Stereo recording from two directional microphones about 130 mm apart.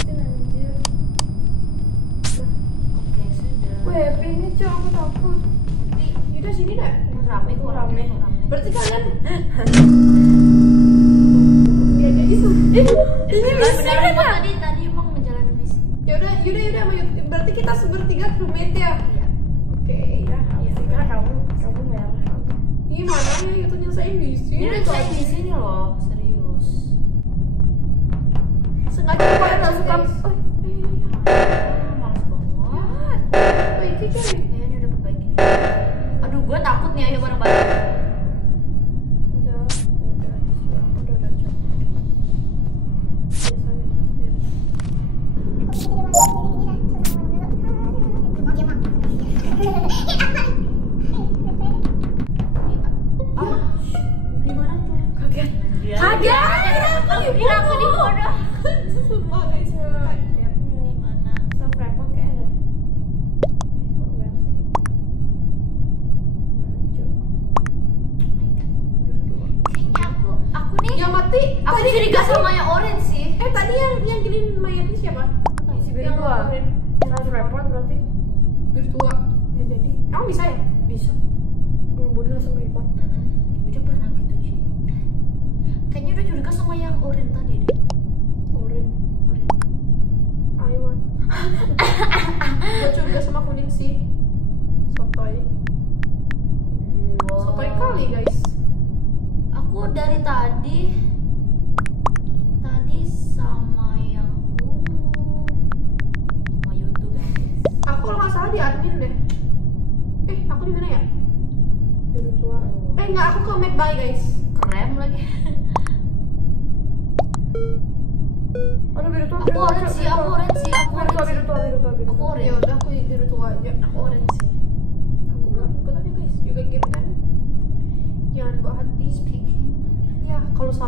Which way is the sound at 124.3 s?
Centre (ahead or behind).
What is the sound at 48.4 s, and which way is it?
Baby laughter, centre (ahead or behind).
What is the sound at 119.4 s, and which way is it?
Speech, centre (ahead or behind).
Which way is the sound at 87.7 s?
Centre (ahead or behind).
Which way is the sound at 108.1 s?
30° left (ahead or behind).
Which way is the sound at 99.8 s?
Centre (ahead or behind).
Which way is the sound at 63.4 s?
Centre (ahead or behind).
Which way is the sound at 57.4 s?
Centre (ahead or behind).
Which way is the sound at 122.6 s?
Centre (ahead or behind).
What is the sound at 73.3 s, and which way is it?
A woman's voice, 30° left (ahead or behind).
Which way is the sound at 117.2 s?
Centre (ahead or behind).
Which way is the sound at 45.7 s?
Centre (ahead or behind).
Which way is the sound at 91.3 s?
10° right (ahead or behind).